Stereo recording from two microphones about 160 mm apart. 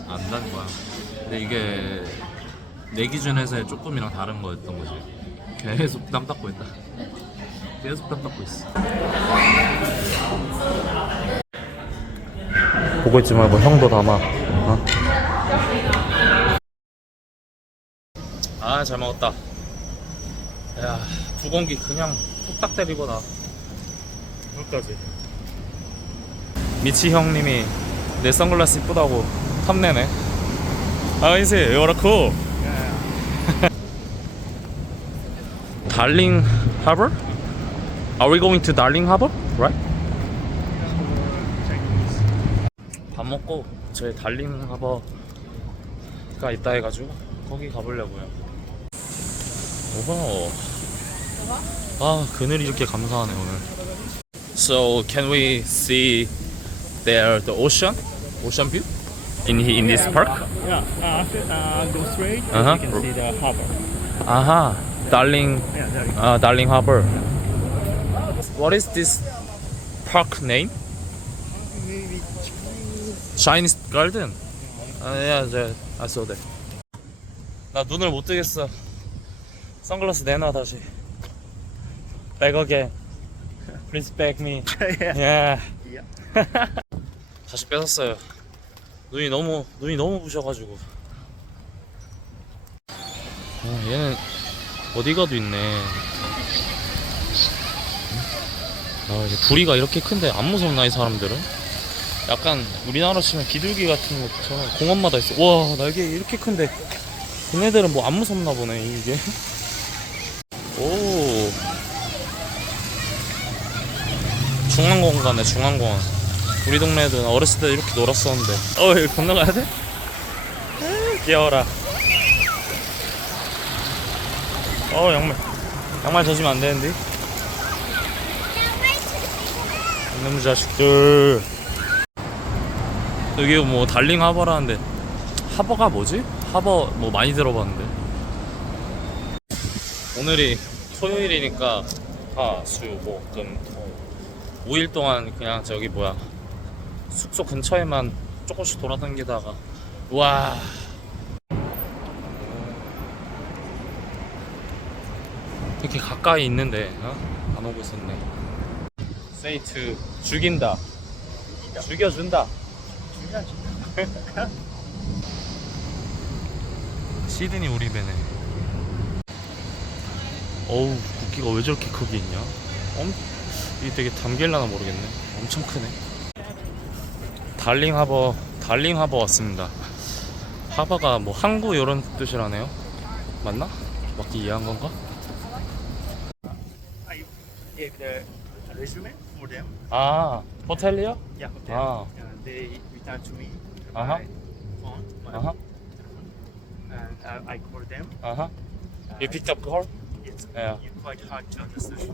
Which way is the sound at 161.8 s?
10° right (ahead or behind).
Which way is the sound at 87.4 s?
Centre (ahead or behind).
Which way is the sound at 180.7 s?
Centre (ahead or behind).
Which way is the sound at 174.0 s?
Centre (ahead or behind).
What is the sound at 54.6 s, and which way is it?
Speech, centre (ahead or behind).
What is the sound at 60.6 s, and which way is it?
Speech, 60° left (ahead or behind).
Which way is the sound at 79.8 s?
10° right (ahead or behind).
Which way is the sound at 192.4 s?
15° left (ahead or behind).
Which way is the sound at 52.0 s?
5° left (ahead or behind).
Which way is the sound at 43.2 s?
10° left (ahead or behind).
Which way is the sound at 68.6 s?
15° left (ahead or behind).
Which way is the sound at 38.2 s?
10° left (ahead or behind).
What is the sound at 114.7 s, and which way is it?
Speech, 5° right (ahead or behind).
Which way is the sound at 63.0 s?
55° left (ahead or behind).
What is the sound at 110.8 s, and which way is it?
Speech, 5° right (ahead or behind).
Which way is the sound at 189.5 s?
10° right (ahead or behind).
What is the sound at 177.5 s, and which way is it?
Speech, 10° right (ahead or behind).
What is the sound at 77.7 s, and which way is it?
Speech, 5° right (ahead or behind).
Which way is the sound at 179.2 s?
5° left (ahead or behind).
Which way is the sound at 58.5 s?
30° right (ahead or behind).